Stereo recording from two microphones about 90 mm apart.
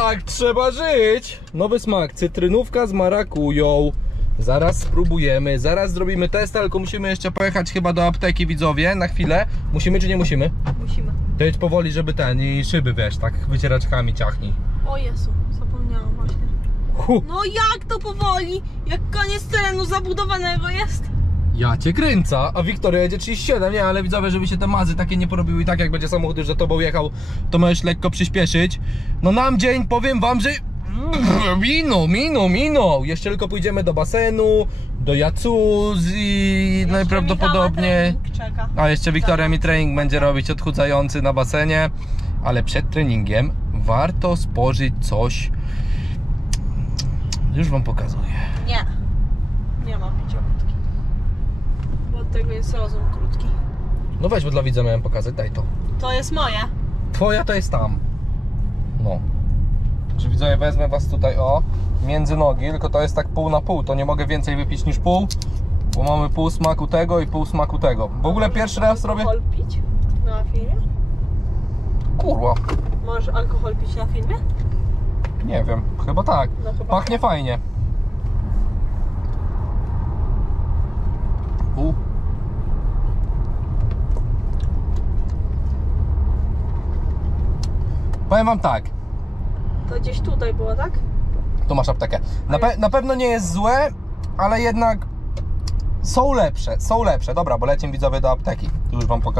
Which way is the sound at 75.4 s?
Centre (ahead or behind).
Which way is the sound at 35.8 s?
Centre (ahead or behind).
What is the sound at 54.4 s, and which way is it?
Speech, centre (ahead or behind).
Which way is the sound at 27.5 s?
Centre (ahead or behind).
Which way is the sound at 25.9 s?
30° right (ahead or behind).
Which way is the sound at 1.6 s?
30° right (ahead or behind).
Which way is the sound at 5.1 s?
30° right (ahead or behind).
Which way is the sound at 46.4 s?
Centre (ahead or behind).